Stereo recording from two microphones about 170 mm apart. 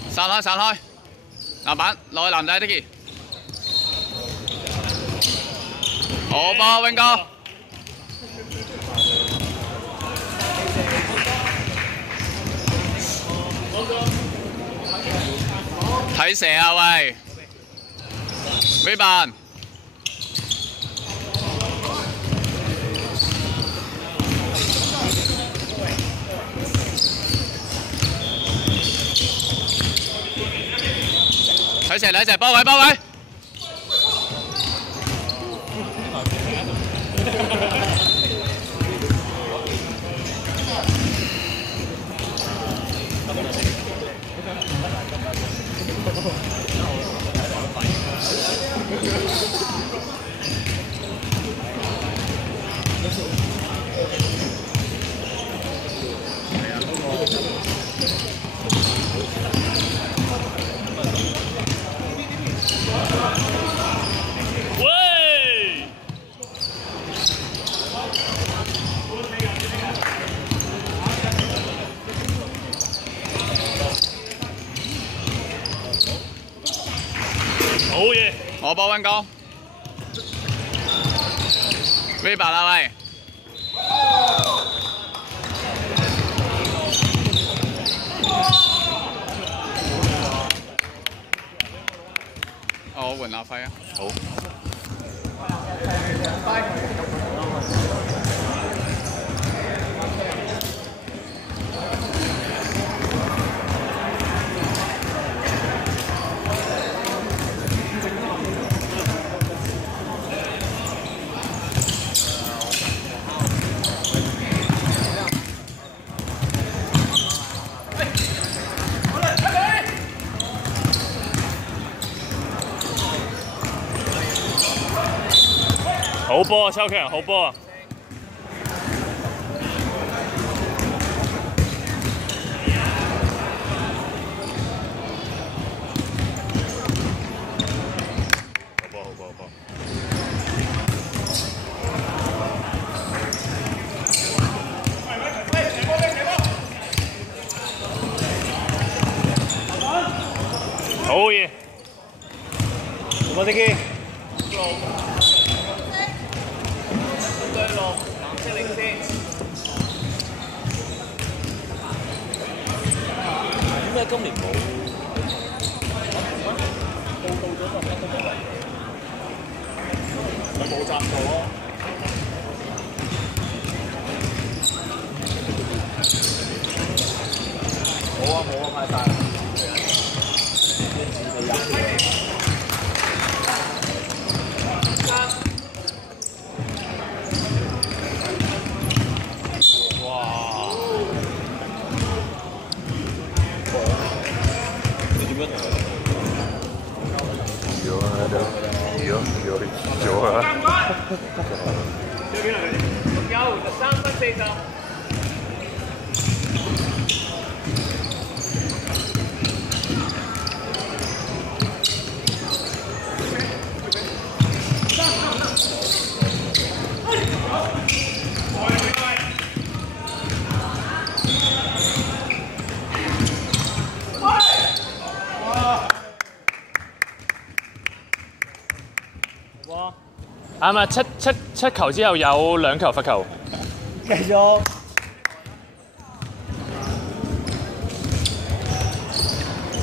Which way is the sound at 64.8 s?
75° right (ahead or behind).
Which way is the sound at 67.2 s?
25° right (ahead or behind).